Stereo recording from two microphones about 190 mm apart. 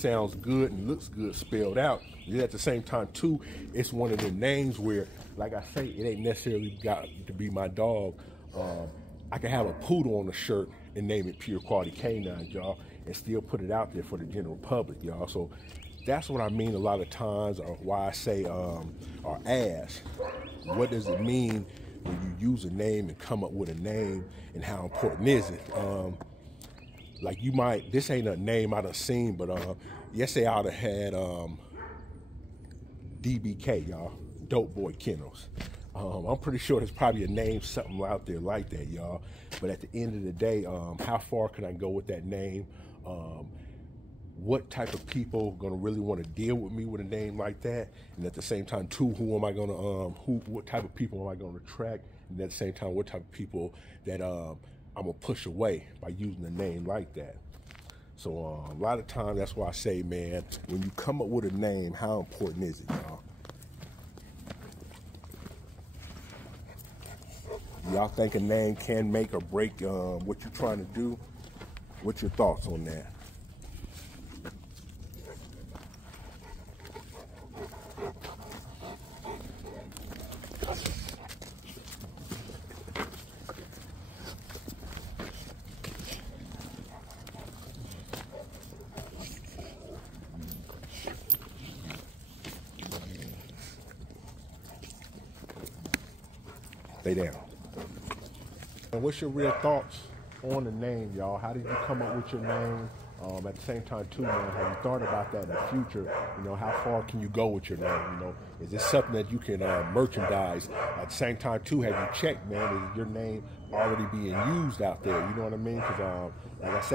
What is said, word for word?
sounds good and looks good spelled out. Yet at the same time too, it's one of the names where, like I say, it ain't necessarily got to be my dog. Um, I can have a poodle on the shirt and name it Pure Quality Canine, y'all, and still put it out there for the general public, y'all. So that's what I mean a lot of times, or why I say um, or ask, what does it mean when you use a name and come up with a name, and how important is it? Um, Like you might, this ain't a name I done seen, but uh, yesterday I would have had um, D B K, y'all, Dope Boy Kennels. Um, I'm pretty sure there's probably a name, something out there like that, y'all. But at the end of the day, um, how far can I go with that name? Um, what type of people gonna really want to deal with me with a name like that? And at the same time, too, who am I gonna, um, who, what type of people am I gonna attract? And at the same time, what type of people that um, I'm gonna push away by using a name like that. So uh, a lot of times, that's why I say, man, when you come up with a name, how important is it, y'all? Y'all think a name can make or break um, what you're trying to do? What's your thoughts on that? Stay down. And what's your real thoughts on the name, y'all? How did you come up with your name? Um, at the same time, too, man, have you thought about that in the future? You know, how far can you go with your name? You know, is this something that you can uh, merchandise? At the same time, too, have you checked, man, is your name already being used out there? You know what I mean? Because, um, like I said,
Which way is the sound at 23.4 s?
Centre (ahead or behind).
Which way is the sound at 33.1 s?
Centre (ahead or behind).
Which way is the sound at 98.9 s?
Centre (ahead or behind).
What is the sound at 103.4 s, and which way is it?
Speech, 5° right (ahead or behind).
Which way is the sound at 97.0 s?
5° right (ahead or behind).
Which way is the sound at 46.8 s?
5° right (ahead or behind).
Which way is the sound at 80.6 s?
25° right (ahead or behind).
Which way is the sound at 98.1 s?
10° left (ahead or behind).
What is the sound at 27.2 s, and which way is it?
A man's voice, centre (ahead or behind).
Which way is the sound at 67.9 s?
20° left (ahead or behind).